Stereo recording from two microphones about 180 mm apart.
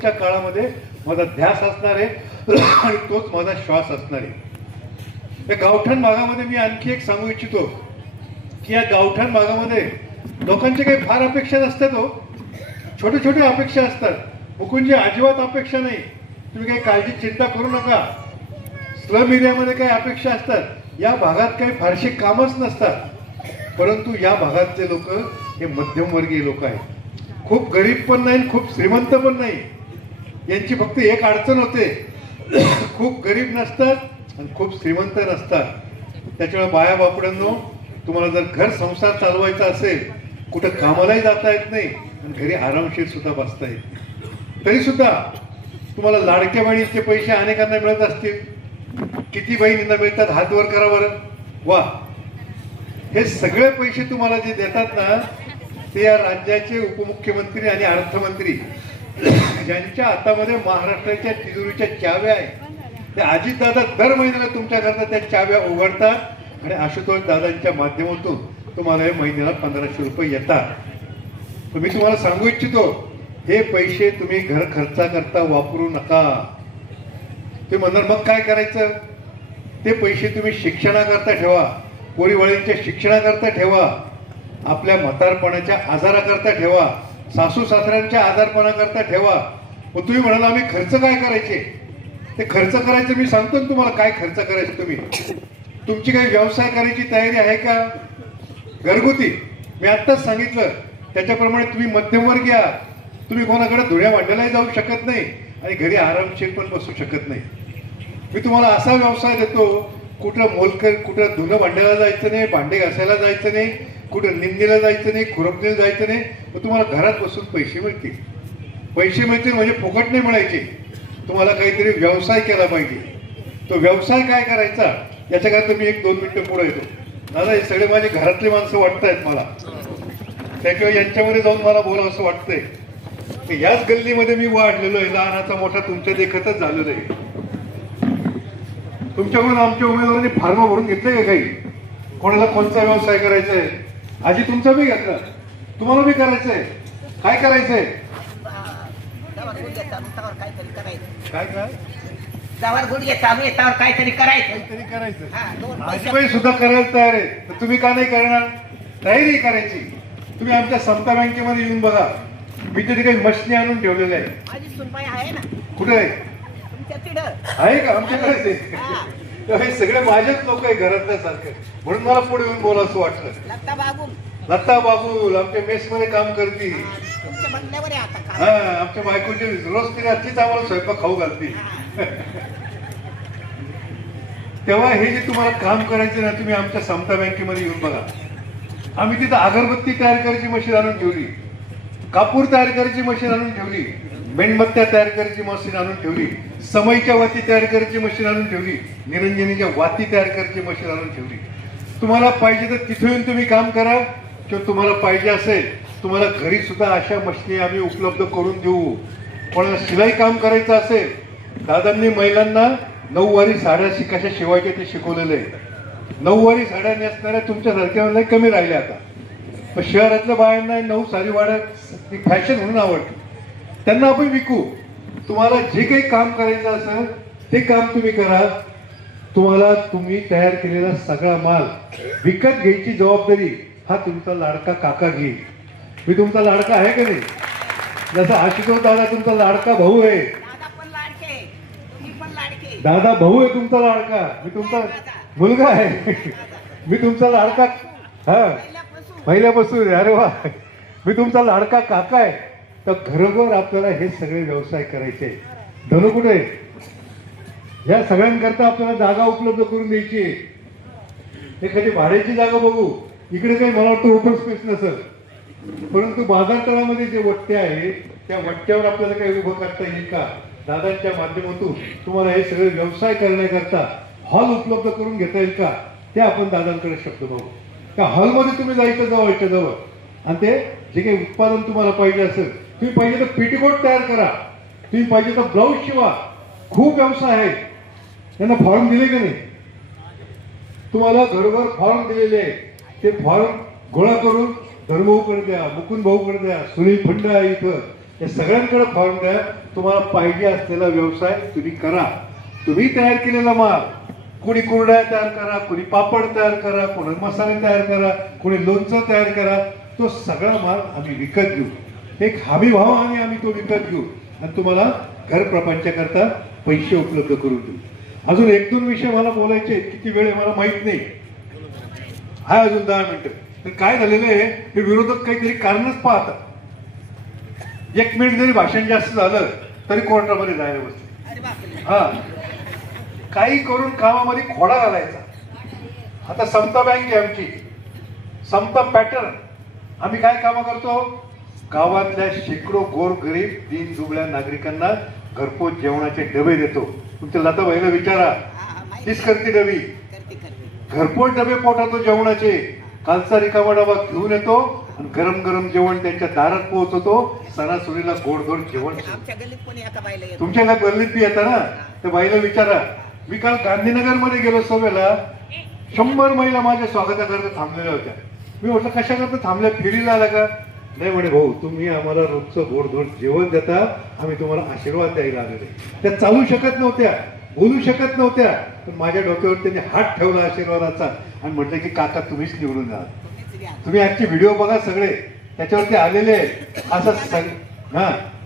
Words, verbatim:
त्या काळामध्ये माझा ध्यास असणार आहे आणि तोच माझा श्वास असणार आहे. या गावठाण भागामध्ये मी आणखी एक सांगू इच्छितो की या गावठाण भागामध्ये लोकांच्या काही फार अपेक्षा नसतात हो, छोटे छोटे अपेक्षा असतात. मुकुंदजी अजिबात अपेक्षा नाही, तुम्ही काही काळजी चिंता करू नका. स्लम एरियामध्ये काही अपेक्षा असतात, या भागात काही फारसे कामच नसतात. परंतु या भागातले लोक हे मध्यमवर्गीय लोक आहेत, खूप गरीब पण नाही खूप श्रीमंत पण नाही. यांची फक्त एक अडचण होते, खूप गरीब नसतात आणि खूप श्रीमंत नसतात. त्याच्यामुळे बाया बापड्यांनो, तुम्हाला जर घर संसार चालवायचा असेल, कुठं कामालाही जाता येत नाही आणि घरी आरामशीर सुद्धा बसता येत नाही, तरी सुद्धा तुम्हाला लाडक्या बहिणीचे पैसे अनेकांना मिळत असतील. किती बहिणींना मिळतात हात वर करा बरं. वा, हे सगळे पैसे तुम्हाला जे देतात ना, ते या राज्याचे उपमुख्यमंत्री आणि अर्थमंत्री ज्यांच्या हातामध्ये महाराष्ट्राच्या तिजोरीच्या चाव्या आहेत, ते अजितदादा दर महिन्याला तुमच्याकरता त्या चाव्या उघडतात आणि आशुतोष दादांच्या माध्यमातून तुम्हाला हे महिन्याला पंधराशे रुपये येतात. तर मी तुम्हाला सांगू इच्छितो, हे पैसे तुम्ही घर खर्चाकरता वापरू नका. ते म्हणणार मग काय करायचं, ते पैसे तुम्ही शिक्षणाकरता ठेवा, पोरीवळींच्या शिक्षणाकरता ठेवा, आपल्या म्हातारपणाच्या आजाराकरता ठेवा, सासू सासऱ्यांच्या आजारपणाकरता ठेवा. मग तुम्ही म्हणाल आम्ही खर्च काय करायचे, ते खर्च करायचं मी सांगतो ना तुम्हाला काय खर्च करायचं. तुम्ही तुमची काही व्यवसाय करायची तयारी आहे का, घरगुती मी आत्ताच सांगितलं त्याच्याप्रमाणे तुम्ही मध्यमवर्गीय आहात. तुम्ही कोणाकडे धुळ्या भांड्यालाही जाऊ शकत नाही आणि घरी आरामशीर पण बसू शकत नाही. मी तुम्हाला असा व्यवसाय देतो, कुठं मोलकर कुठं धुणं भांड्याला जायचं नाही, भांडे घासायला जायचं नाही, कुठं निंदीला जायचं नाही, खुरपणीला जायचं नाही. मग तुम्हाला घरात बसून पैसे मिळतील. पैसे मिळतील म्हणजे फुकट नाही मिळायचे, तुम्हाला काहीतरी व्यवसाय केला पाहिजे. तो व्यवसाय काय करायचा याच्याकरता मी एक दोन मिनिटं पुढे येतो. दादा, हे सगळे माझे घरातली माणसं वाटत आहेत मला, त्याच्यावर यांच्यामध्ये जाऊन मला बोलावं असं वाटतंय. याच गल्लीमध्ये मी वाढलेलो आहे, लहानाचा मोठा तुमच्या देखतच झालेलो आहे. तुमच्याकडून आमच्या उमेदवारांनी फार्म भरून घेतले का काही, कोणाला कोणता व्यवसाय करायचा आहे? आजी तुमचा बी घेतला, तुम्हाला बी करायचंय. काय करायचंय, काय काय काहीतरी करायचं. आजीबाई सुद्धा करायला तयार आहे, तर तुम्ही का नाही करणार? तयारी करायची. तुम्ही आमच्या समता बँकेमध्ये येऊन बघा, मी तरी काही मशनी आणून ठेवलेल्या आहे. कुठे आहे का? आमच्याकडे. हे सगळे माझेच लोक आहे घरातल्या सारखे, म्हणून मला पुढे येऊन बोला असं वाटलं. लता बाबूल आमच्या मेस मध्ये काम करते. हा, आमच्या बायकोची रोज तरी आजचीच आम्हाला स्वयंपाक खाऊ घालते. तेव्हा हे जे तुम्हाला काम करायचे ना, तुम्ही आमच्या समता बँकेमध्ये येऊन बघा. आम्ही तिथं अगरबत्ती तयार करायची मशीन आणून ठेवली, कापूर तयार करायची मशीन आणून ठेवली, मेणबत्त्या तयार करायची मशीन आणून ठेवली, समईच्या वाती तयार करायची मशीन आणून ठेवली, निरंजनीच्या वाती तयार करायची मशीन आणून ठेवली. तुम्हाला पाहिजे तर तिथे येऊन तुम्ही काम करा, किंवा तुम्हाला पाहिजे असेल तुम्हाला घरी सुद्धा अशा मशिनी आम्ही उपलब्ध करून देऊ. कोणाला शिलाई काम करायचं असेल, दादांनी महिलांना नऊवारी साड्या कशा शिवायच्या ते शिकवलेलं आहे. नऊवारी साड्या नेसणाऱ्या तुमच्यासारख्या कमी राहिल्या आता, पण शहरातल्या बायांना नऊ साडी वाड्या फॅशन म्हणून आवडते, त्यांना आपण विकू. तुम्हाला जे काही काम करायचं असेल ते काम तुम्ही करा. तुम्हाला तुम्ही तयार केलेला सगळा माल विकत घ्यायची जबाबदारी हा तुमचा लाडका काका घेईल. मी तुमचा लाडका आहे का नाही? जसा आशुतोष दादा तुमचा लाडका भाऊ आहे, दादा भाऊ आहे तुमचा लाडका, मी तुमचा मुलगा आहे, मी तुमचा लाडका हा पहिल्यापासून. अरे वा, मी तुमचा लाडका काका आहे. तर घरोघर आपल्याला हे सगळे व्यवसाय करायचे. धनु कुठे? या सगळ्यांकरता आपल्याला जागा उपलब्ध करून द्यायची. एखादी भाड्याची जागा बघू. इकडे काही मला वाटतं ओपन स्पेस नसेल, परंतु बाजार तळामध्ये जे वट्टे आहे त्या वट्ट्यावर आपल्याला काही उभं करता येईल का? दादांच्या माध्यमातून तुम्हाला हे सगळे व्यवसाय करण्याकरता हॉल उपलब्ध करून घेता येईल का? ते आपण दादांकडे शब्द बघू. त्या हॉलमध्ये तुम्ही जायचं जवळच्या जवळ, आणि ते जे काही उत्पादन तुम्हाला पाहिजे असेल, तुम्ही पाहिजे तर पेटीकोट तयार करा, तुम्ही पाहिजे तर ब्लाऊज शिवा. खूप व्यवसाय आहे. त्यांना फॉर्म दिले की नाही? तुम्हाला घरोघर फॉर्म दिलेले आहे. ते फॉर्म गोळा करून धर्मभाऊकडे द्या, मुकुंद भाऊकडे द्या, सुनील फंड आहे इथं, या सगळ्यांकडे फॉर्म द्या. तुम्हाला पाहिजे असलेला व्यवसाय तुम्ही करा. तुम्ही तयार केलेला माल, कोणी कुरड्या तयार करा, कोणी पापड तयार करा, कोणी मसाले तयार करा, कोणी लोणचं तयार करा. तो सगळा माल आम्ही विकत घेऊ. एक हमी भाव आणि आम्ही तो विकत घेऊ आणि तुम्हाला घर प्रपंचाकरता पैसे उपलब्ध करून देऊ. अजून एक दोन विषय मला बोलायचे, किती वेळ मला माहित नाही आहे, अजून दहा मिनिटं. तर काय झालेलं आहे, हे विरोधक काहीतरी कारणच पाहतात. एक मिनिट जरी भाषण जास्त झालं तरी कोर्टामध्ये जायला बसले. हा, काही करून कामामध्ये खोडा घालायचा. आता समता बँक आहे आमची, समता पॅटर्न. आम्ही काय कामं करतो? गावातल्या शेकडो गोरगरीब दीन दुबळ्या नागरिकांना घरपोच जेवणाचे डबे देतो. तुमच्या लताबाईला विचारा, तीच करते डबी, घरपोच डबे पोटातो जेवणाचे. कालचा रिकामा डबा घेऊन येतो आणि गरम गरम जेवण त्यांच्या दारात पोहोचवतो. सणासुरीला गोडधोड जेवण. तुमच्या गल्लीत बी येता ना, त्या बाईला विचारा. मी काल गांधीनगर मध्ये गेलो सभेला, शंभर महिला माझ्या स्वागताकरता थांबलेल्या होत्या. मी म्हटलं कशा करता थांबल्या, फेरीला आला का? नाही म्हणे, भाऊ तुम्ही आम्हाला रोजचं गोडधोड जेवण देता, आम्ही तुम्हाला आशीर्वाद द्यायला आलेले. त्या चालू शकत नव्हत्या, बोलू शकत नव्हत्या, पण माझ्या डोक्यावर त्यांनी हात ठेवला आशीर्वादाचा आणि म्हटलं की काका तुम्हीच निवडून द्या. तुम्ही आजचे व्हिडिओ बघा सगळे, त्याच्यावरती आलेले आहेत. असं हा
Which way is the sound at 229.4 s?
45° right (ahead or behind).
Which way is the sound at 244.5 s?
25° right (ahead or behind).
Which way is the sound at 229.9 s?
70° right (ahead or behind).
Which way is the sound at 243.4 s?
40° right (ahead or behind).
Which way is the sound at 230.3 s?
50° right (ahead or behind).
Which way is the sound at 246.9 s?
45° right (ahead or behind).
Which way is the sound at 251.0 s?
25° right (ahead or behind).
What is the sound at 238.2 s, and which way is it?
A man's voice, 50° right (ahead or behind).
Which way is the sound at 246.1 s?
30° right (ahead or behind).